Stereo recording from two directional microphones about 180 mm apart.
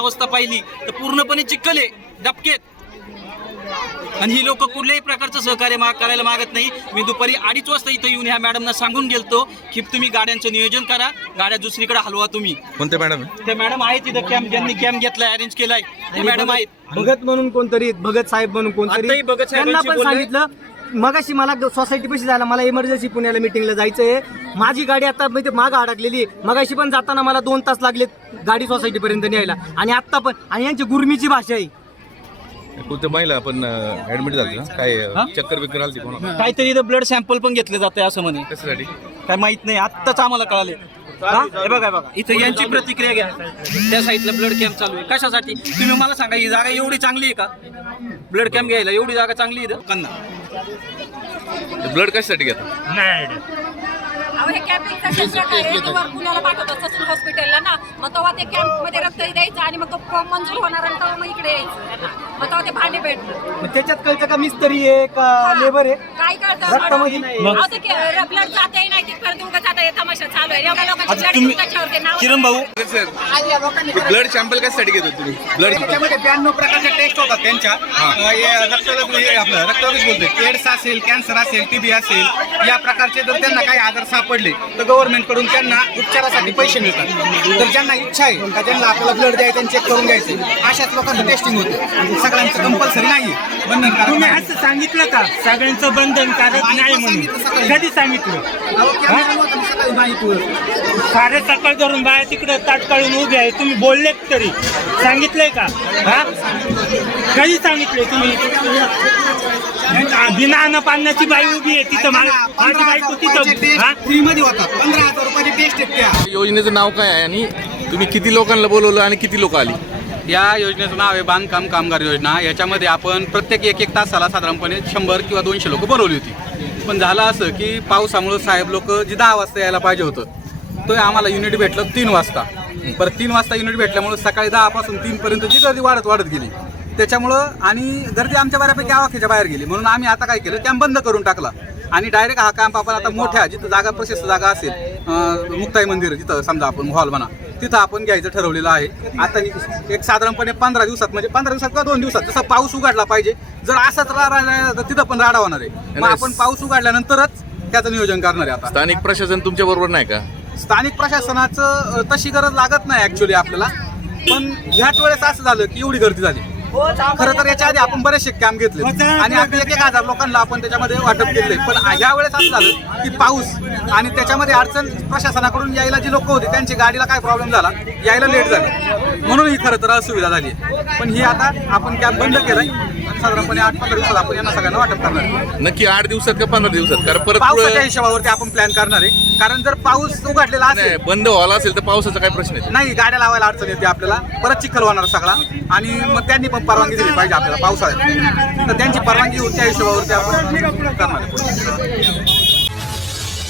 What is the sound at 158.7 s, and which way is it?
Speech, 20° right (ahead or behind).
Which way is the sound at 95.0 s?
15° left (ahead or behind).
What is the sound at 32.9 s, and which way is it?
Speech, 20° right (ahead or behind).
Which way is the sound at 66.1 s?
20° right (ahead or behind).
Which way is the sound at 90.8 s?
20° right (ahead or behind).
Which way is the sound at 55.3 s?
30° right (ahead or behind).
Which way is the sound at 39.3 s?
20° right (ahead or behind).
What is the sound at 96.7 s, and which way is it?
Speech, 45° right (ahead or behind).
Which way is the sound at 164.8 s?
5° right (ahead or behind).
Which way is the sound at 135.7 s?
15° right (ahead or behind).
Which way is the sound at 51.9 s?
10° right (ahead or behind).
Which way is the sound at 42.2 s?
60° right (ahead or behind).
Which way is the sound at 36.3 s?
40° right (ahead or behind).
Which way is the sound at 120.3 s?
5° right (ahead or behind).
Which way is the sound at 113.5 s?
60° right (ahead or behind).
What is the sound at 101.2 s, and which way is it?
A man's voice, 5° right (ahead or behind).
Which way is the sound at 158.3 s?
Centre (ahead or behind).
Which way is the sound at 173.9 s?
Centre (ahead or behind).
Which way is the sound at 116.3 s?
25° right (ahead or behind).